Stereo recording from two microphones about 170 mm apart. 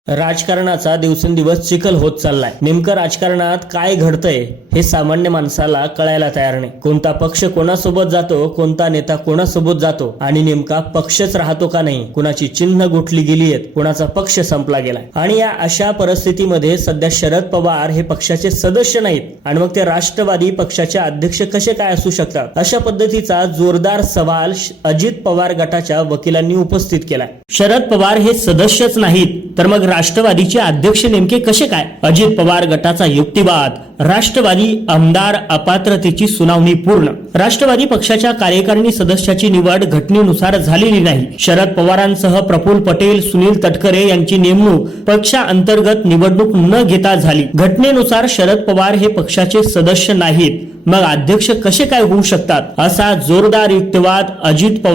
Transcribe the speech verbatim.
राजकारणाचा दिवसेंदिवस चिखल होत चाललाय. नेमकं राजकारणात काय घडतंय हे सामान्य माणसाला कळायला तयार नाही. कोणता पक्ष कोणासोबत जातो, कोणता नेता कोणासोबत जातो आणि नेमका पक्षच राहतो का नाही, कुणाची चिन्ह गुटली गेली आहेत, कुणाचा पक्ष संपला गेलाय. आणि या अशा परिस्थितीमध्ये सध्या शरद पवार हे पक्षाचे सदस्य नाहीत आणि मग ते राष्ट्रवादी पक्षाचे अध्यक्ष कसे काय असू शकतात, अशा पद्धतीचा जोरदार सवाल अजित पवार गटाच्या वकिलांनी उपस्थित केलाय. शरद पवार हे सदस्यच नाहीत तर मग राष्ट्रवादीचे अध्यक्ष नेमके कसे काय? अजित पवार गटाचा युक्तिवाद. राष्ट्रवादी आमदार अपात्रतेची सुनावणी पूर्ण. राष्ट्रवादी पक्षाच्या कार्यकारिणी सदस्याची निवड घटनेनुसार झालेली नाही. शरद पवारांसह प्रफुल्ल पटेल, सुनील तटकरे यांची नेमणूक पक्षांतर्गत निवडणूक न घेता झाली. घटनेनुसार शरद पवार हे पक्षाचे सदस्य नाहीत, मग अध्यक्ष कसे काय होऊ शकतात, असा जोरदार युक्तिवाद अजित पवार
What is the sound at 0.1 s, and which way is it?
Speech, 25° right (ahead or behind).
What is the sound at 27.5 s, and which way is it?
Speech, 5° right (ahead or behind).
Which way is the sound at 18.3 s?
20° right (ahead or behind).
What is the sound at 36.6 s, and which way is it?
A man's voice, centre (ahead or behind).